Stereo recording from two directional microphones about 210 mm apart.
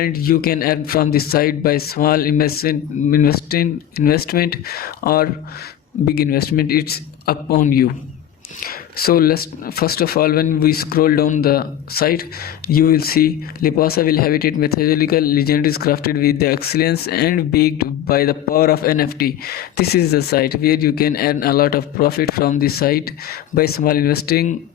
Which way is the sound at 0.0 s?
45° left (ahead or behind).